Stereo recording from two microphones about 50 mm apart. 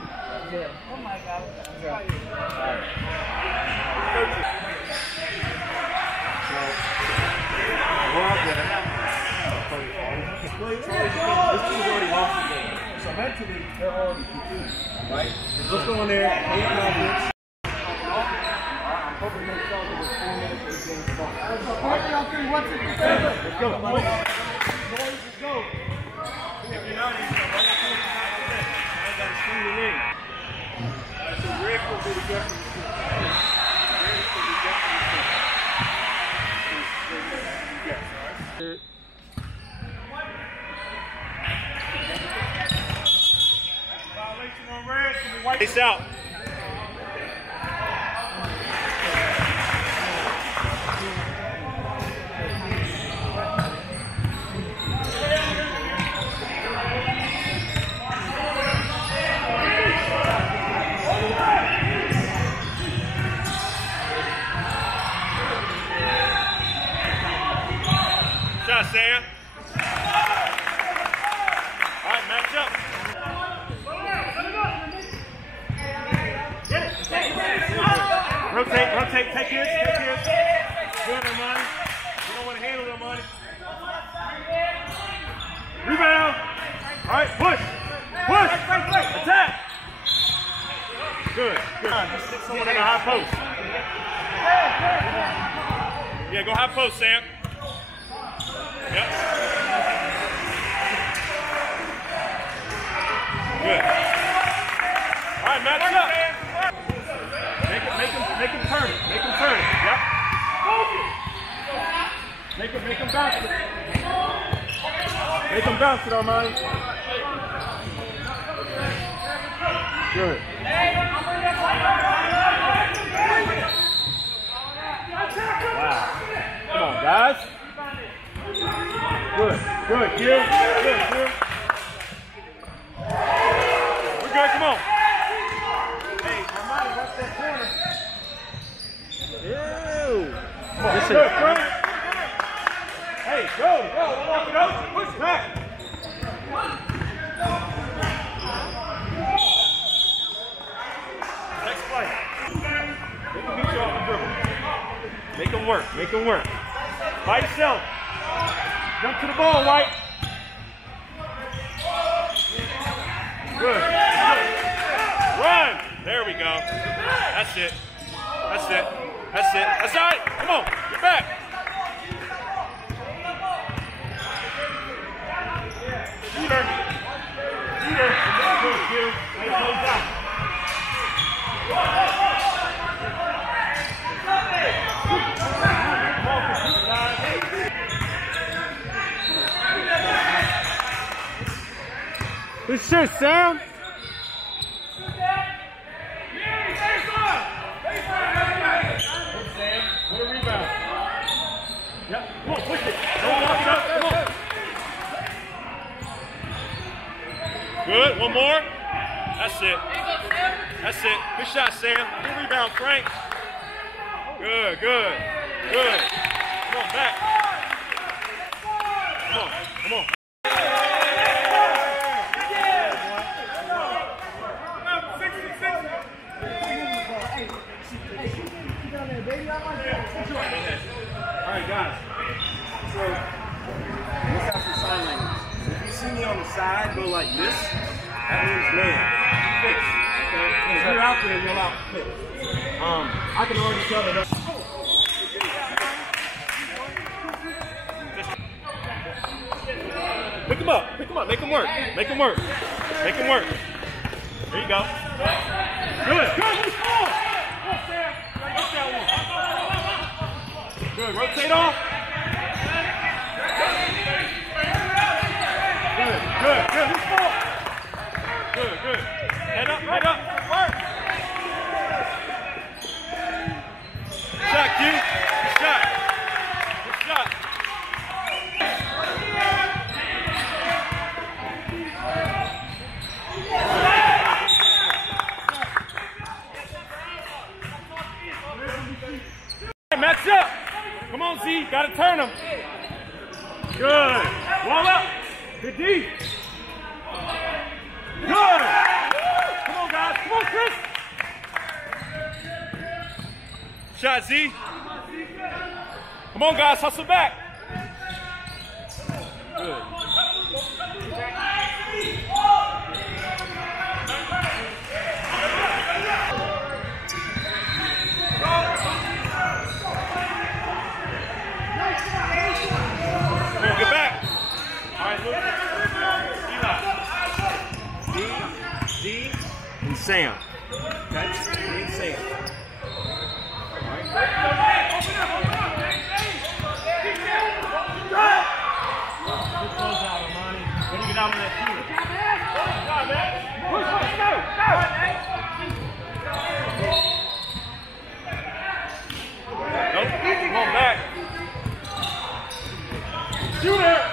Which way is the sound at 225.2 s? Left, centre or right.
Centre.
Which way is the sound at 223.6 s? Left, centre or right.
Left.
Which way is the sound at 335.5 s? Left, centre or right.
Centre.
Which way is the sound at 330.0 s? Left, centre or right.
Left.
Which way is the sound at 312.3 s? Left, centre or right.
Centre.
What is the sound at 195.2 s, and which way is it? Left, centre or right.
Basketball bounce, left.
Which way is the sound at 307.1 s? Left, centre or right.
Right.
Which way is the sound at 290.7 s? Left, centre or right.
Centre.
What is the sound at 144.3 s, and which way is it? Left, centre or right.
Speech, centre.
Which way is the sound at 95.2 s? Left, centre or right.
Right.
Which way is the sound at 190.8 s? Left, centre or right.
Centre.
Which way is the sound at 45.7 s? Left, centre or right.
Centre.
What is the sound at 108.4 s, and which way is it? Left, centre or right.
Basketball bounce, centre.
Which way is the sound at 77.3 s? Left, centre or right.
Centre.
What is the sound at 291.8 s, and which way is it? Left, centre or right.
A man's voice, right.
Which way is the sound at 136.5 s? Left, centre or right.
Centre.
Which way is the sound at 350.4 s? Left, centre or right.
Centre.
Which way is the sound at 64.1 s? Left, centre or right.
Centre.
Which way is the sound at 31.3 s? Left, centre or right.
Centre.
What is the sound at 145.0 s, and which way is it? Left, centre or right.
Speech, centre.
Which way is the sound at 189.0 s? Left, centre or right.
Right.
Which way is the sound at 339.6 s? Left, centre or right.
Left.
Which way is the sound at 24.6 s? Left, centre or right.
Centre.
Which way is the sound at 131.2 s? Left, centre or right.
Centre.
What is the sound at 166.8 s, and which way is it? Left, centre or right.
Basketball bounce, left.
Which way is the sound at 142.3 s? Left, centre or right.
Centre.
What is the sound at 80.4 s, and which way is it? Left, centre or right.
Basketball bounce, centre.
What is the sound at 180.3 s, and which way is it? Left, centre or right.
Music, centre.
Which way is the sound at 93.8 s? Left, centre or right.
Centre.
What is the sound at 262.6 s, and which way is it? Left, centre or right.
Basketball bounce, centre.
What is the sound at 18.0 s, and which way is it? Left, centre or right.
Basketball bounce, centre.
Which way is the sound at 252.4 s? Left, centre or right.
Centre.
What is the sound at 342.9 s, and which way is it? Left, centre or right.
Basketball bounce, centre.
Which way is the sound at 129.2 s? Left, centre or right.
Centre.